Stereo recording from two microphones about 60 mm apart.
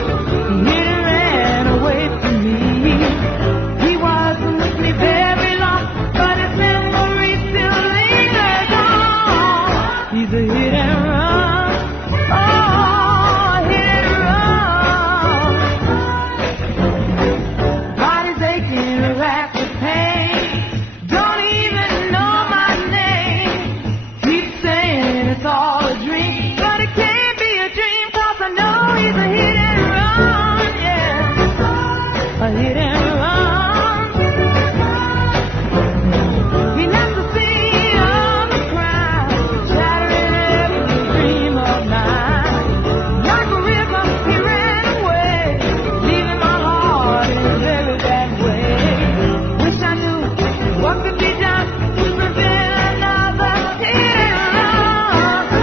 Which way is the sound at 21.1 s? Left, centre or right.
Left.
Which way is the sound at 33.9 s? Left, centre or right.
Left.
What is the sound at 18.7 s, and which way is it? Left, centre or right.
Music, left.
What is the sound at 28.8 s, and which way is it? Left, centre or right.
Music, left.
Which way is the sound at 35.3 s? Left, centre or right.
Left.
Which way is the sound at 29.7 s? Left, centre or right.
Left.